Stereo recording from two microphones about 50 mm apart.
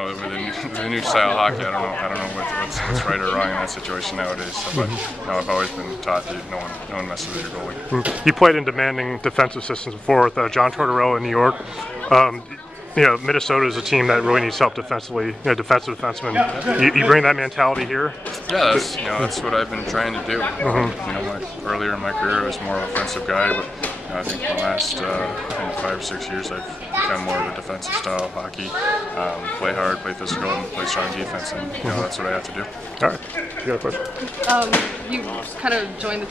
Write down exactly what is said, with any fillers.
With the new, the new style of hockey, I don't know. I don't know what, what's, what's right or wrong in that situation nowadays. So, but you know, I've always been taught that no one, no one messes with your goalie. You played in demanding defensive systems before with uh, John Tortorella in New York. Um, you know, Minnesota is a team that really needs help defensively. You know, defensive defensemen. You, you bring that mentality here. Yeah, that's you know that's what I've been trying to do. Mm-hmm. You know, my, earlier in my career, I was more of an offensive guy, but you know, I think in the last uh, you know, five or six years, I've become more of a defensive style of hockey. Um, play hard, play physical, and play strong defense, and you know that's what I have to do. All right, you got a question? Um, you kind of joined the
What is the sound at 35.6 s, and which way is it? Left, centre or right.
Speech, right.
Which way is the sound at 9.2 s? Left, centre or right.
Centre.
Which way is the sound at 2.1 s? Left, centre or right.
Left.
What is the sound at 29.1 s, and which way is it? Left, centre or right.
Speech, centre.